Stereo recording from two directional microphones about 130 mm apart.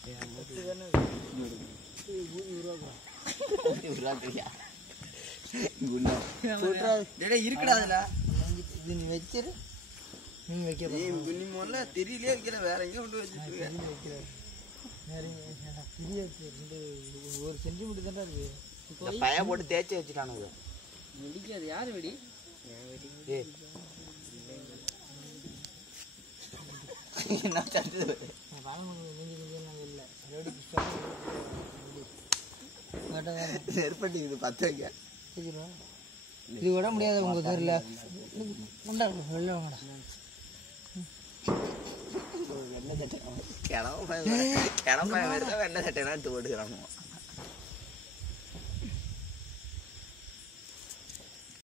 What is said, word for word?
தெரியலையே வைக்கிற வேற எங்க கொண்டு வச்சுட்டு ஒரு சென்டிமீட்டர் தானே இருக்கு. பய போட்டு தேய்ச்சி வச்சுட்டானுங்க. வெடிக்காது. யாரு வெடி? என்ன சத்து நெருப்பட்டி இது பத்து வைக்க இது விட முடியாது. உங்க தெரியல வெளில வாங்கடா. வெண்ணெய் சட்டை கிளம்ப கிளம்ப வருதா வெண்ணெய் சட்டைனா எடுத்து ஓடுகிறானோ.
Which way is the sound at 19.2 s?
5° right (ahead or behind).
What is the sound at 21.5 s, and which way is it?
Speech, 35° right (ahead or behind).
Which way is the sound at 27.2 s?
45° right (ahead or behind).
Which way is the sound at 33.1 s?
30° right (ahead or behind).